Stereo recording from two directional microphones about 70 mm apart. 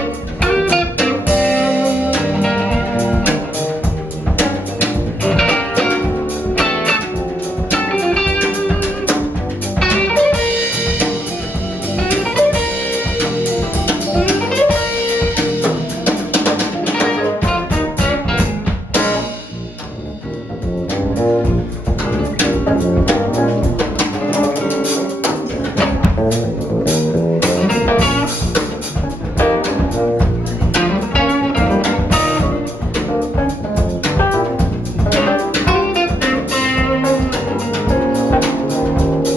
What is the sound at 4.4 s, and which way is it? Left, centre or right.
Music, left.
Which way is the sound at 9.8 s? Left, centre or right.
Left.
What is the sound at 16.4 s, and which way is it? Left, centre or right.
Music, left.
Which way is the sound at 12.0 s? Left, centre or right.
Centre.